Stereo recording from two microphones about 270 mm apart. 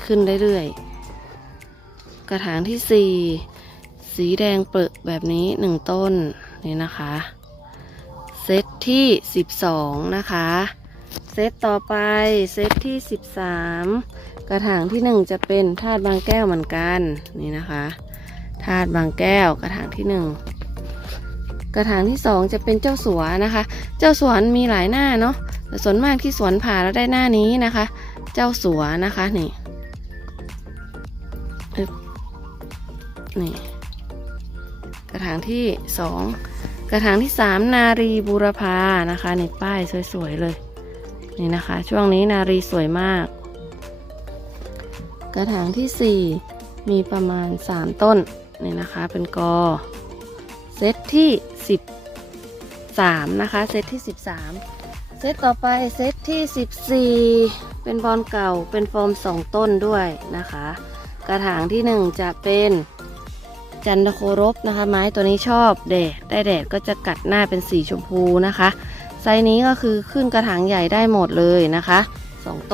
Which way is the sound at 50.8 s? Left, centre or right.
Centre.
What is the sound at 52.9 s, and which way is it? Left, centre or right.
A woman's voice, centre.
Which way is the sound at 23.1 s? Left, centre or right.
Centre.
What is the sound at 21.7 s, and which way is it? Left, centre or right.
A woman's voice, centre.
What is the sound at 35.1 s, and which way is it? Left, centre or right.
Speech, centre.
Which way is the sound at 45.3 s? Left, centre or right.
Centre.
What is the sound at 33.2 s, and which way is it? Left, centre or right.
Speech, centre.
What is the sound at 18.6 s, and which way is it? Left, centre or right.
Speech, centre.